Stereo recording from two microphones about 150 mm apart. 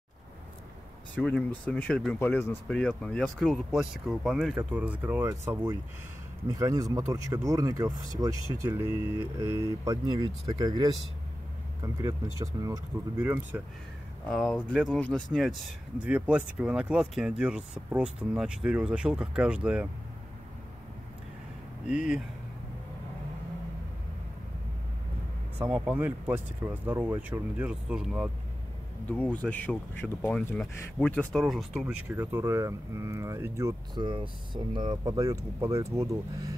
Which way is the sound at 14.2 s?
5° left (ahead or behind).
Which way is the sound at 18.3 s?
5° right (ahead or behind).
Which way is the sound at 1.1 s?
10° left (ahead or behind).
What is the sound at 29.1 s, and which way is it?
Speech, 10° left (ahead or behind).